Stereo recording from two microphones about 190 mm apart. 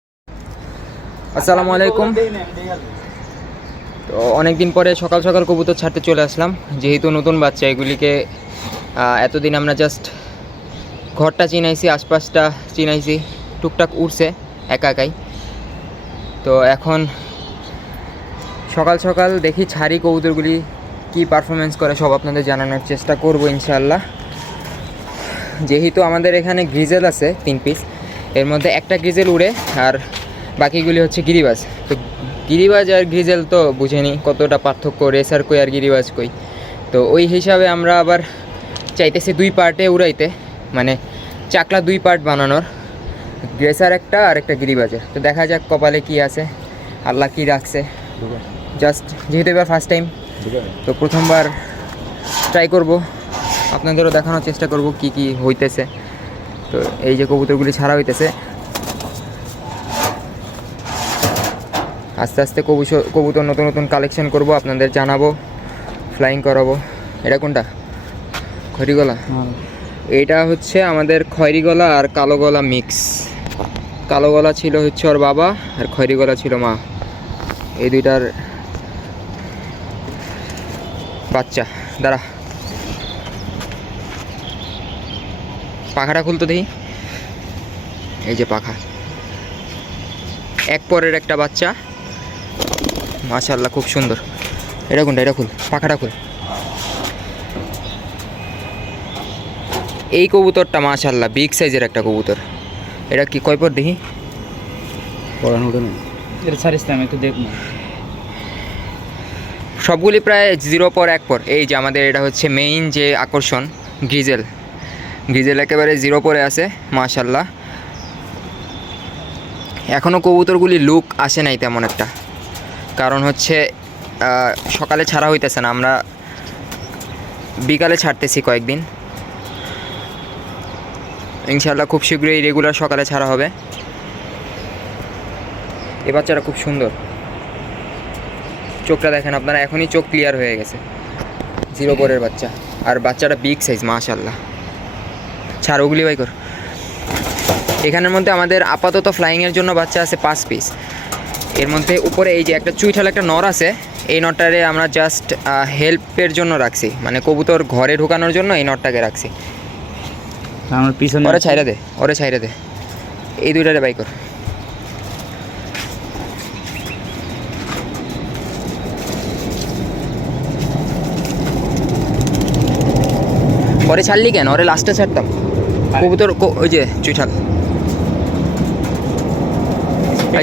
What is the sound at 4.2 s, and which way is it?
Speech, 15° left (ahead or behind).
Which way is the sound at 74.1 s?
Centre (ahead or behind).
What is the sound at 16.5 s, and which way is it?
Speech, centre (ahead or behind).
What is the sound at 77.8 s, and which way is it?
Speech, 5° left (ahead or behind).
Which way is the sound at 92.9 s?
10° left (ahead or behind).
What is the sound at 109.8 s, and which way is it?
Speech, 10° left (ahead or behind).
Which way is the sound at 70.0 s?
5° left (ahead or behind).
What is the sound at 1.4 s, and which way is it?
Speech, 10° left (ahead or behind).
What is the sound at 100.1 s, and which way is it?
Speech, centre (ahead or behind).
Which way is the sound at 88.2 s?
Centre (ahead or behind).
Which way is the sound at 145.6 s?
15° left (ahead or behind).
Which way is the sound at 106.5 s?
45° right (ahead or behind).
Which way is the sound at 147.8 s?
15° left (ahead or behind).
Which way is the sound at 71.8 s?
15° right (ahead or behind).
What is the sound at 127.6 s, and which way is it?
Speech, 10° left (ahead or behind).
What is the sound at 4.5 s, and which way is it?
Speech, 5° left (ahead or behind).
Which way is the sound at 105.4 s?
35° left (ahead or behind).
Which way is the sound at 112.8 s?
5° left (ahead or behind).